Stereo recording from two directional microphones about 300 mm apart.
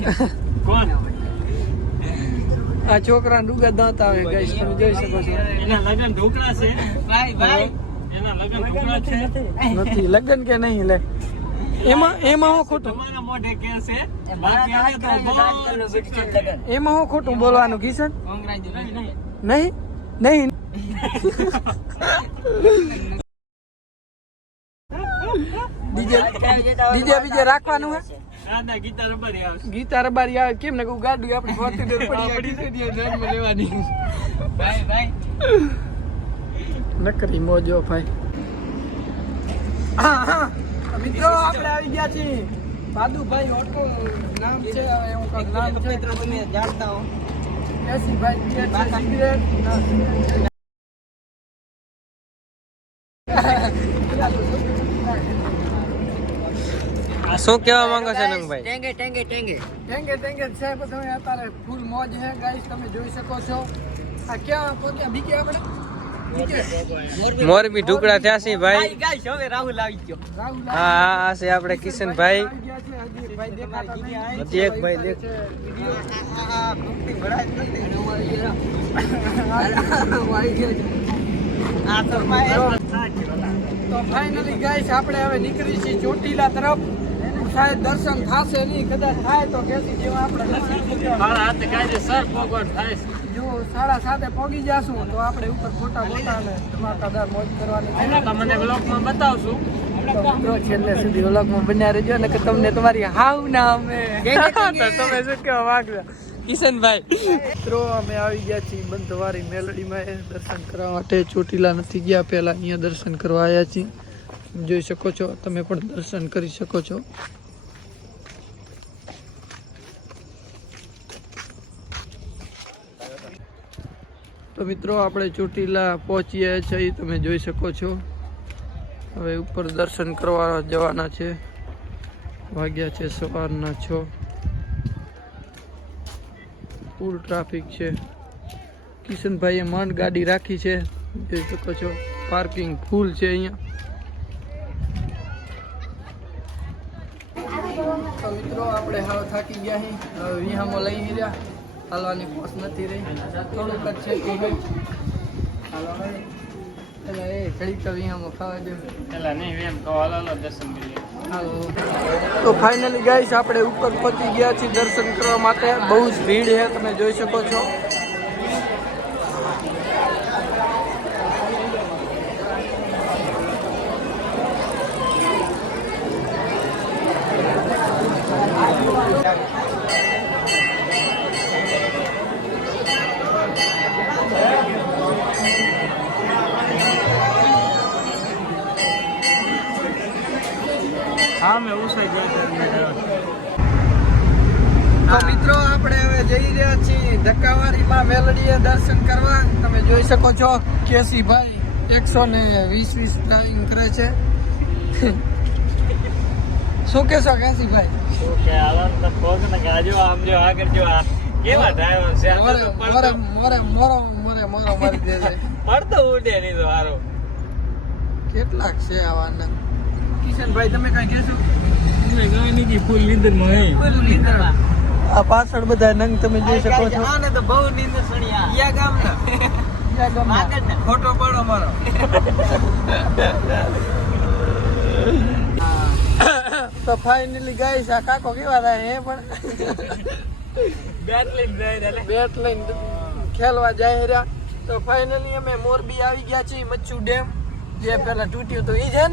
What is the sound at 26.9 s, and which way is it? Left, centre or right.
Speech, centre.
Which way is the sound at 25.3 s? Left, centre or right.
Centre.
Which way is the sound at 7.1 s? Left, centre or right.
Centre.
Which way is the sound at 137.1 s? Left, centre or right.
Centre.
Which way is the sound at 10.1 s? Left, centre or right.
Centre.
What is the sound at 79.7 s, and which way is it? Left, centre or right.
Speech, centre.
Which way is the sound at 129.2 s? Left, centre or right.
Centre.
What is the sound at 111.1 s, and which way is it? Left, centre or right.
Speech, centre.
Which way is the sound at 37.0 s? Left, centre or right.
Centre.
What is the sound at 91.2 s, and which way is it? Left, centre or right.
Speech, centre.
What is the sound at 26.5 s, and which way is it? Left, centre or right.
Speech, left.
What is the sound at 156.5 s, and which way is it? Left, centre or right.
Speech, centre.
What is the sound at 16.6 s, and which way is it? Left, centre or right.
Speech, centre.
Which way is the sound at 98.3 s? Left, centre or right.
Centre.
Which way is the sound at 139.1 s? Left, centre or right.
Centre.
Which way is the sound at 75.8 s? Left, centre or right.
Left.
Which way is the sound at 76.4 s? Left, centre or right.
Centre.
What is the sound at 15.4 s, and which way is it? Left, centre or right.
Speech, left.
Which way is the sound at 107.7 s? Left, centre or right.
Centre.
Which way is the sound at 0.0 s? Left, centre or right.
Centre.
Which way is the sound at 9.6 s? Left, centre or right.
Left.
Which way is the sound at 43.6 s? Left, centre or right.
Left.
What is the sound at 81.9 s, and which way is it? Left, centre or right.
Speech, centre.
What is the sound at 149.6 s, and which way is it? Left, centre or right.
Speech, centre.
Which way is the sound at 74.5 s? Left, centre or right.
Centre.